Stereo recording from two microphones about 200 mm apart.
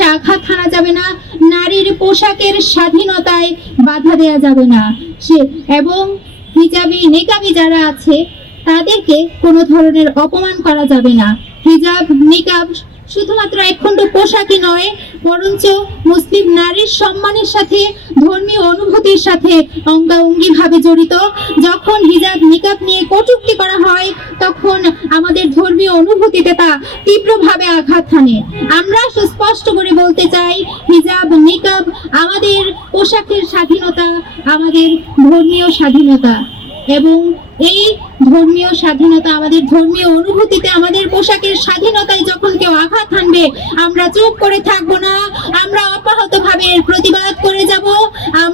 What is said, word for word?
আঘাত হানা যাবে না, নারীর পোশাকের স্বাধীনতায় বাধা দেয়া যাবে না, সে এবং হিজাবি নিকাবি যারা আছে তাদেরকে কোনো ধরনের অপমান করা যাবে না। হিজাব নিকাব শুধুমাত্র একখণ্ড পোশাকই নয়, বরঞ্চ মুসলিম নারীর সম্মানের সাথে ধর্মীয় অনুভূতির সাথে অঙ্গাঙ্গি ভাবে জড়িত। যখন হিজাব নিকাব নিয়ে কটূক্তি করা হয় তখন আমাদের ধর্মীয় অনুভূতিতে তা তীব্রভাবে আঘাত হানে। আমরা সুস্পষ্ট করে বলতে চাই, হিজাব নিকাব আমাদের পোশাকের স্বাধীনতা, আমাদের ধর্মীয় স্বাধীনতা, এবং এই ধর্মীয় স্বাধীনতা, আমাদের ধর্মীয় অনুভূতিতে আমাদের পোশাকের স্বাধীনতায় যখন কেউ আঘাত হানবে আমরা চুপ করে থাকবো না, আমরা অব্যাহতভাবে এর প্রতিবাদ করে যাব।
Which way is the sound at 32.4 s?
35° left (ahead or behind).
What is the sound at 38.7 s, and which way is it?
Speech, 35° left (ahead or behind).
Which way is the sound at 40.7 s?
35° left (ahead or behind).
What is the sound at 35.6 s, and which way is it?
Speech, 55° right (ahead or behind).